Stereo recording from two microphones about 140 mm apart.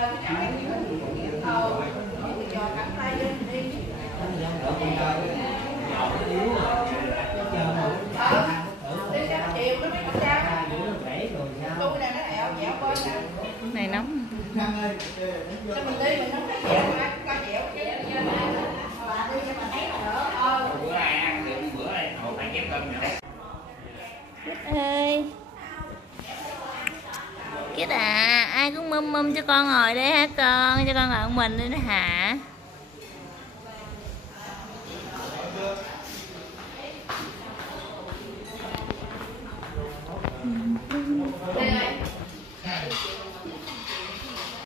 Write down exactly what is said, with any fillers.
Này nóng. Cho mình đi mình không thấy dẻo mà coi dẻo kia. Bà đi cho bà thấy là đỡ. Ờ. Bữa ai ăn thì bữa này ngồi phải kép cơm nữa. Kiết ơi. Kiết à, ai cũng mâm mâm cho con ngồi đây hả con? Cho con ngồi một mình đi đó hả?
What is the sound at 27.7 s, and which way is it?
A woman's voice, centre (ahead or behind).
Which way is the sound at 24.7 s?
20° right (ahead or behind).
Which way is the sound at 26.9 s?
Centre (ahead or behind).